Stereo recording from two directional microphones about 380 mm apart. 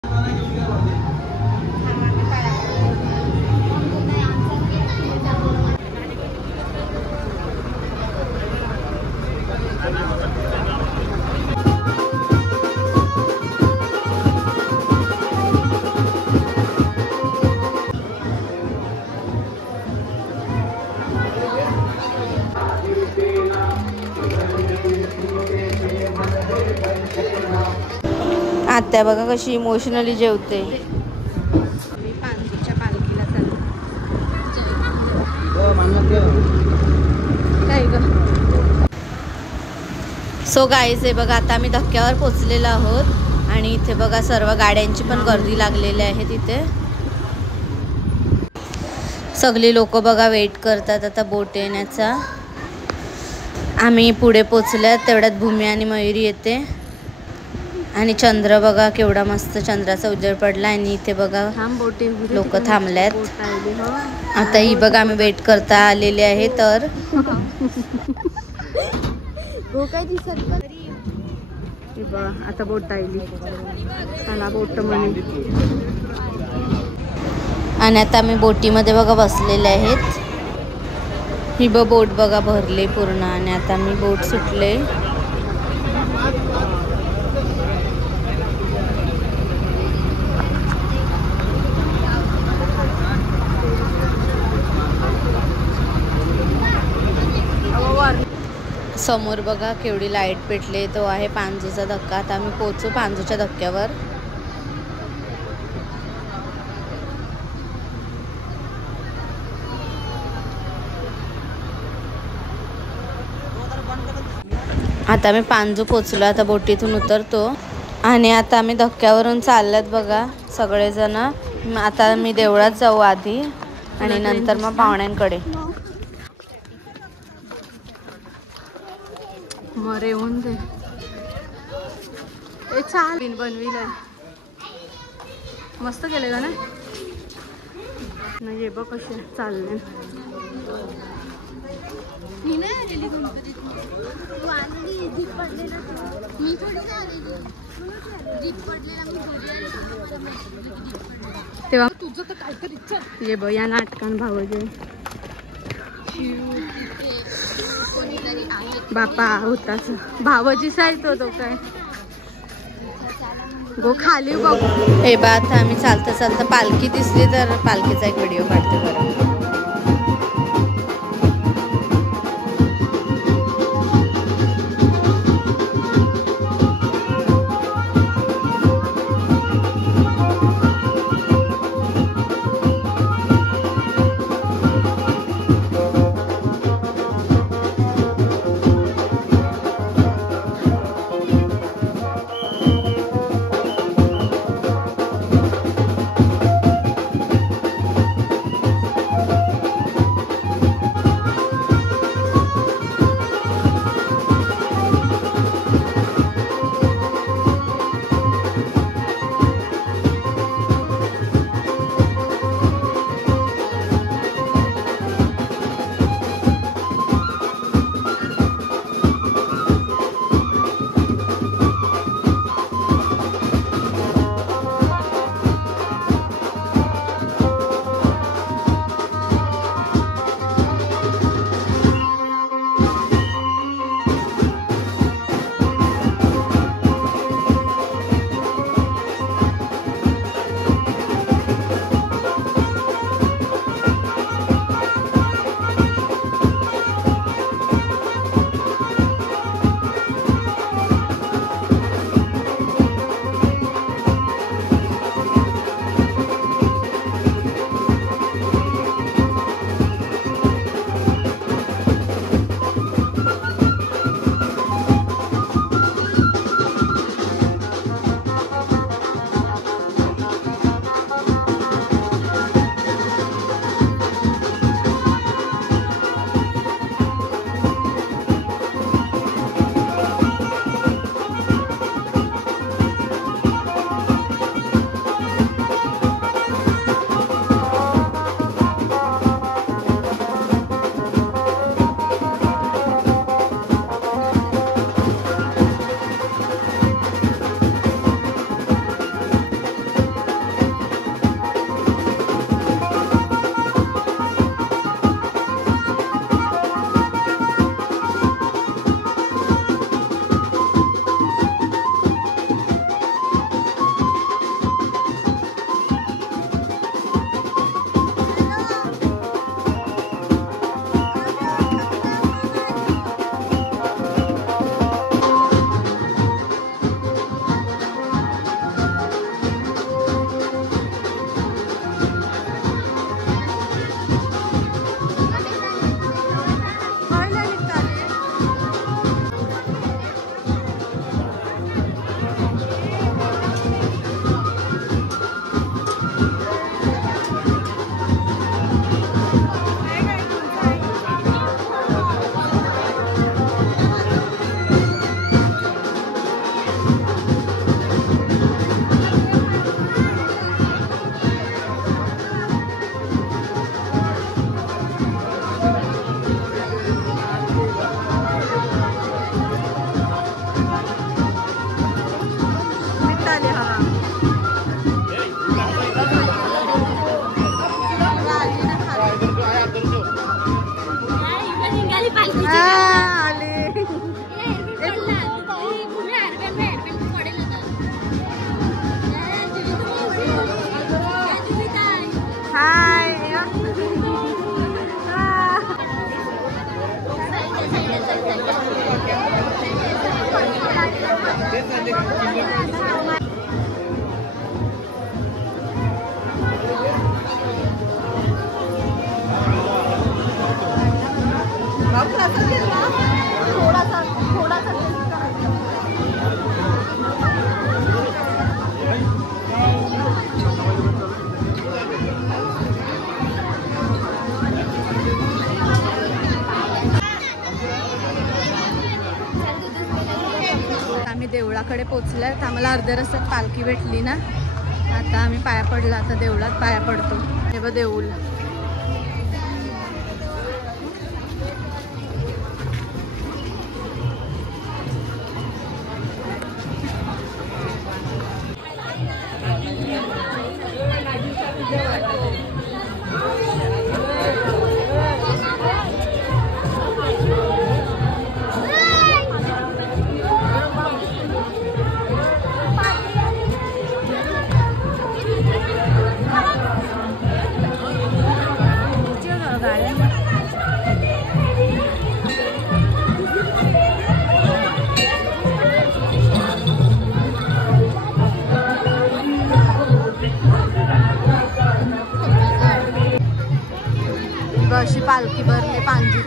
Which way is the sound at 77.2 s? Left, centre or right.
Centre.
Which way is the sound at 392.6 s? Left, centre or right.
Centre.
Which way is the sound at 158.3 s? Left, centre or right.
Centre.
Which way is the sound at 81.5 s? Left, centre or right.
Centre.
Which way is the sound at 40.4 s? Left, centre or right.
Centre.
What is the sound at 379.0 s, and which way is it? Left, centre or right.
Music, right.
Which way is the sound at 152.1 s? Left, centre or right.
Right.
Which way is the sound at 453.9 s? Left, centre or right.
Centre.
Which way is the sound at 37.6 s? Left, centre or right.
Centre.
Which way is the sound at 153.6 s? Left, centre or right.
Centre.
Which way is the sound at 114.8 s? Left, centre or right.
Centre.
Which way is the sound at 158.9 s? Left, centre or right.
Centre.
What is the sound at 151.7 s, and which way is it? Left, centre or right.
Speech, centre.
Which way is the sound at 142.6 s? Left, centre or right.
Centre.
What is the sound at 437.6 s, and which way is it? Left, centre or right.
Speech, centre.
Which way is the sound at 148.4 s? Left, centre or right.
Centre.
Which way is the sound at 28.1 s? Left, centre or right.
Centre.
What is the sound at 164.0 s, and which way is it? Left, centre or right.
Speech, centre.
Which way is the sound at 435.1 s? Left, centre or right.
Centre.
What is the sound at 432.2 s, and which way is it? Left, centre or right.
Speech, centre.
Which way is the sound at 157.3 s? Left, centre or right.
Centre.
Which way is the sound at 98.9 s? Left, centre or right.
Centre.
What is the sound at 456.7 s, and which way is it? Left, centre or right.
Chatter, centre.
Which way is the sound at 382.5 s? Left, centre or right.
Centre.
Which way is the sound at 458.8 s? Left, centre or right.
Centre.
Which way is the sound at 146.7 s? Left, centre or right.
Centre.